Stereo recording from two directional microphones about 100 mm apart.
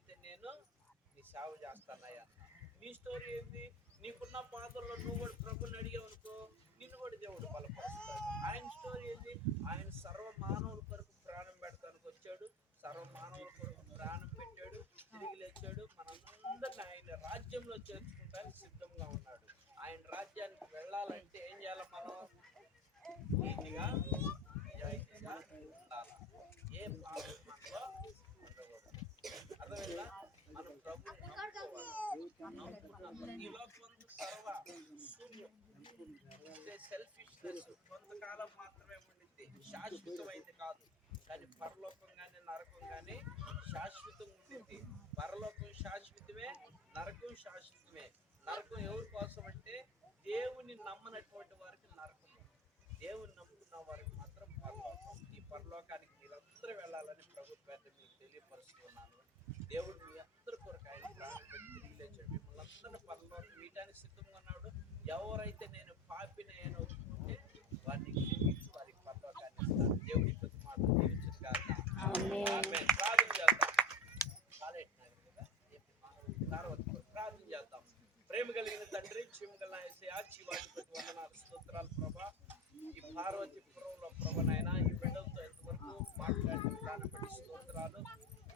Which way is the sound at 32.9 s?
Centre (ahead or behind).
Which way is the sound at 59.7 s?
30° right (ahead or behind).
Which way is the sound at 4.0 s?
15° right (ahead or behind).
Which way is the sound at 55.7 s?
10° right (ahead or behind).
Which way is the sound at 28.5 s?
25° right (ahead or behind).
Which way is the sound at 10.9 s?
25° right (ahead or behind).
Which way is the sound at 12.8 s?
20° right (ahead or behind).